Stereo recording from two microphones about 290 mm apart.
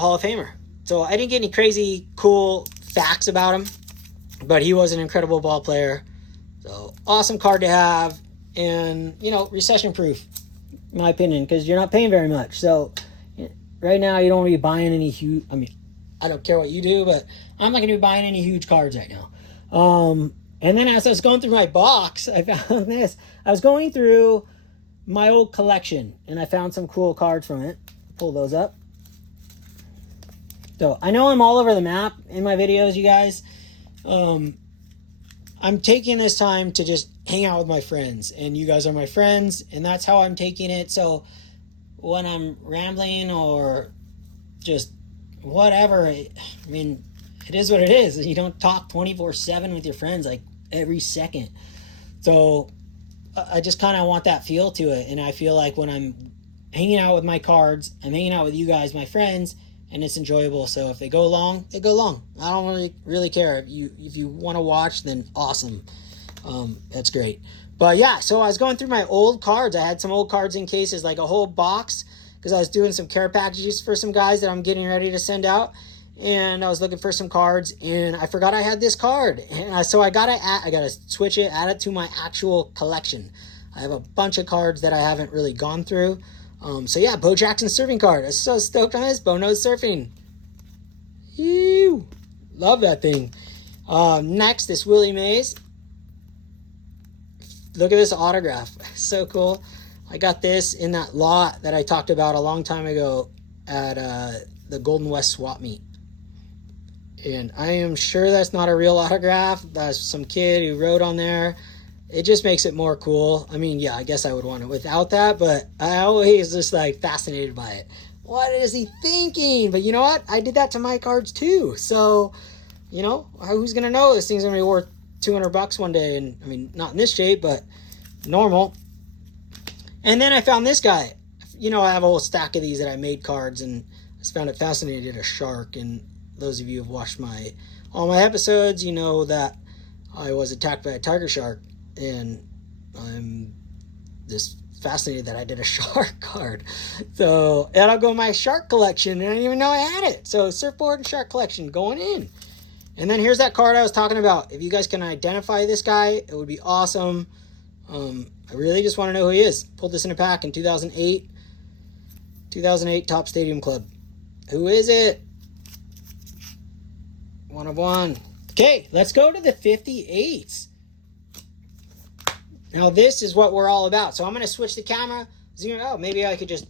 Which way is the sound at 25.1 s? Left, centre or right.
Left.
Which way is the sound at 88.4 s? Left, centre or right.
Centre.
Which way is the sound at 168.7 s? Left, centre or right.
Left.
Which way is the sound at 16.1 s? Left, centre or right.
Centre.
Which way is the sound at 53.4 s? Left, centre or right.
Left.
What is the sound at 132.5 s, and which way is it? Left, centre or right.
Speech, centre.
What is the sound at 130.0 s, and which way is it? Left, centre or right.
Speech, centre.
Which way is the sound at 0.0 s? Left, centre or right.
Centre.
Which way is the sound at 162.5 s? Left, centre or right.
Centre.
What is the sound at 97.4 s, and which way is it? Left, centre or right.
Speech, centre.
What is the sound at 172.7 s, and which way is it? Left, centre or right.
Speech, left.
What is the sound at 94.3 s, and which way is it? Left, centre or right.
Speech, centre.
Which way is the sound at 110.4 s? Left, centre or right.
Centre.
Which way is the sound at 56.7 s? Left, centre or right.
Left.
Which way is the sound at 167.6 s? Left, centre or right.
Centre.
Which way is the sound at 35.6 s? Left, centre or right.
Left.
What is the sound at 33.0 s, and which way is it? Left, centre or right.
Speech, left.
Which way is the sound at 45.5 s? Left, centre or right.
Left.